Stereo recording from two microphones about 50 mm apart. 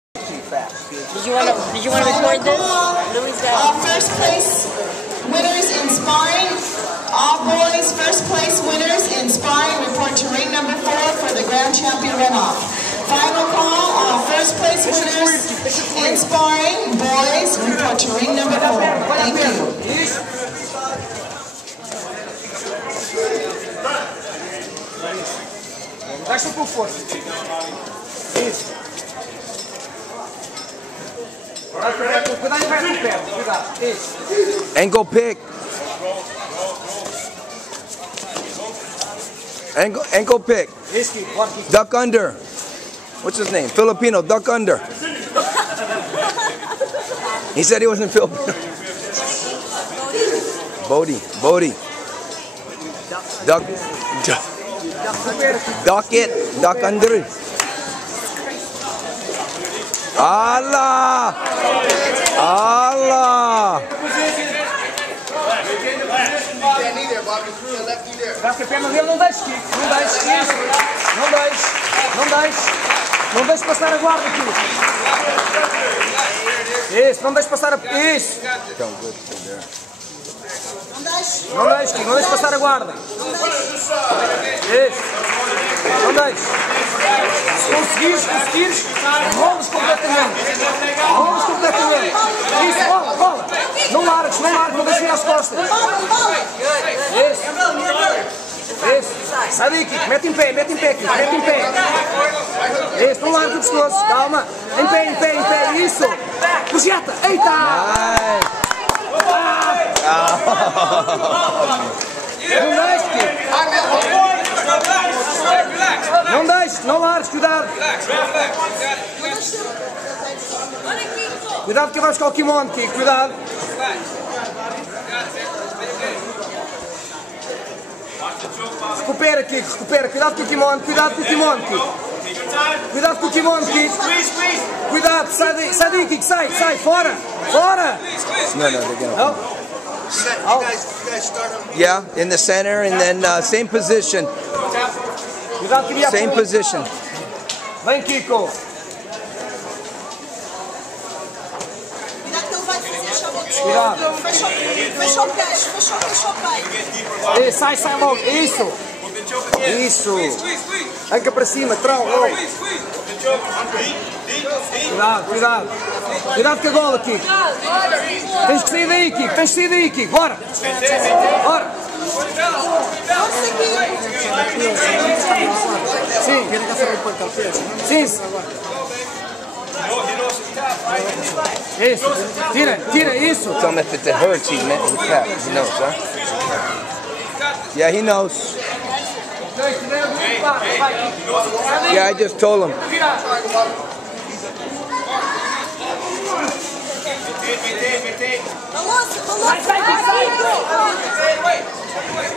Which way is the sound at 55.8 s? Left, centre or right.
Centre.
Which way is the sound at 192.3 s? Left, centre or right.
Centre.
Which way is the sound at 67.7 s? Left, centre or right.
Centre.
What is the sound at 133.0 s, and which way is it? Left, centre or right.
A man's voice, left.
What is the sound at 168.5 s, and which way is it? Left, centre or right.
A man's voice, left.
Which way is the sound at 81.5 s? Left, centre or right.
Left.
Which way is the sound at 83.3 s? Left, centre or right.
Left.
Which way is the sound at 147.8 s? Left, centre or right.
Left.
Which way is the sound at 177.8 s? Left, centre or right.
Left.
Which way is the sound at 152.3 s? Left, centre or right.
Left.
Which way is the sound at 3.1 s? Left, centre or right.
Left.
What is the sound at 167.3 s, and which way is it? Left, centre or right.
Speech, right.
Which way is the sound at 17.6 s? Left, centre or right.
Centre.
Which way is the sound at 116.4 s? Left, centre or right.
Left.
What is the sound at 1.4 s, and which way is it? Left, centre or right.
A man's voice, centre.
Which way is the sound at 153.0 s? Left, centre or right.
Left.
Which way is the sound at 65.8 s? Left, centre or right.
Left.